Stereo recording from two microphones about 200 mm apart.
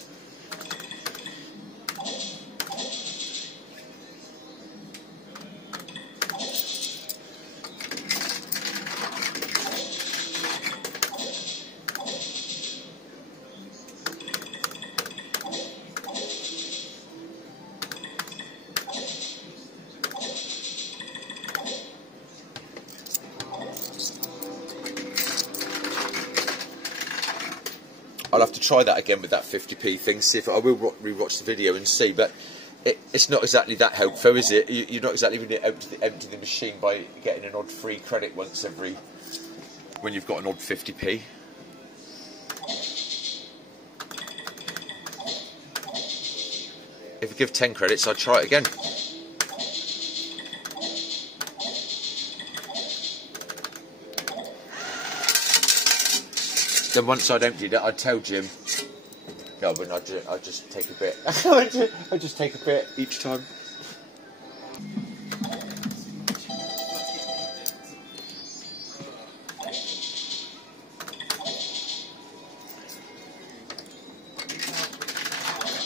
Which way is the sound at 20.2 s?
35° left (ahead or behind).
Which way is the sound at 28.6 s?
35° right (ahead or behind).